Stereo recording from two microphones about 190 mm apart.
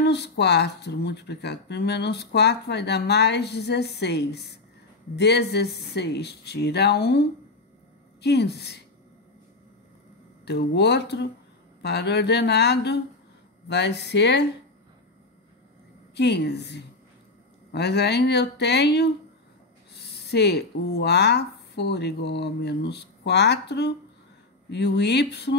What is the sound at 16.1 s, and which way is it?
Speech, 65° left (ahead or behind).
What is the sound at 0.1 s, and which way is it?
Speech, 60° left (ahead or behind).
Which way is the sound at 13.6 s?
65° left (ahead or behind).